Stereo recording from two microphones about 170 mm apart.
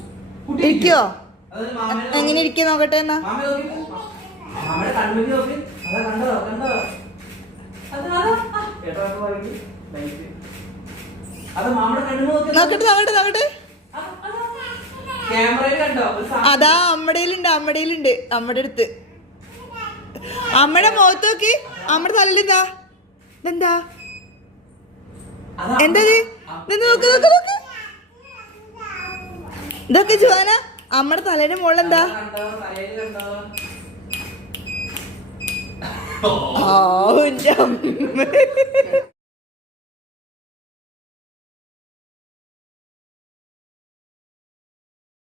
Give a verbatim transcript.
ഇരിക്കോ? എങ്ങനെ ഇരിക്കുക നോക്കട്ടെ എന്നാ. നോക്കട്ടെ നോക്കട്ടെ നോക്കട്ടെ. അതാ അമ്മടയിലുണ്ട് അമ്മടയിലുണ്ട് അമ്മയുടെ അടുത്ത്. അമ്മയുടെ മുഖത്ത് നോക്കി. അമ്മയുടെ തല്ലിതാ. ഇതെന്താ എന്താ നോക്ക് നോക്ക് നോക്ക്. ഇതൊക്കെ ജോന അമ്മയുടെ തലേന്റെ മുകളിലെന്താ? ആ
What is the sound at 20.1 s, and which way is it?
A woman's voice, 35° left (ahead or behind).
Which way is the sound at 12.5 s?
35° left (ahead or behind).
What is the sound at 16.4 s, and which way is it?
A woman's voice, 35° left (ahead or behind).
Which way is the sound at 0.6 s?
20° left (ahead or behind).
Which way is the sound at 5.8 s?
20° right (ahead or behind).